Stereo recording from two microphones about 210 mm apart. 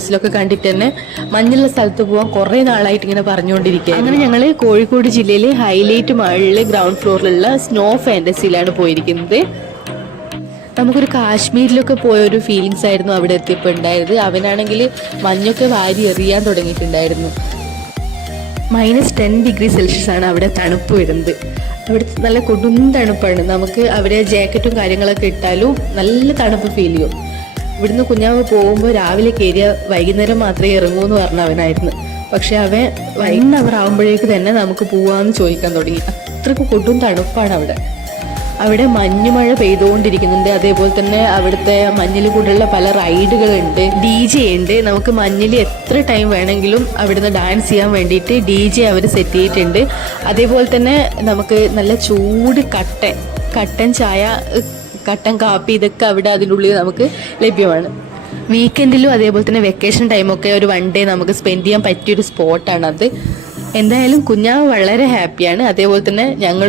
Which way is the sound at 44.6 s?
40° right (ahead or behind).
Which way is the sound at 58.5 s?
45° right (ahead or behind).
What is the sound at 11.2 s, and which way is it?
A woman's voice, 40° right (ahead or behind).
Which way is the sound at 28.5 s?
35° right (ahead or behind).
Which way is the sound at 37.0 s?
30° right (ahead or behind).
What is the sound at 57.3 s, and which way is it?
A woman's voice, 30° right (ahead or behind).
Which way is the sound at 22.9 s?
40° right (ahead or behind).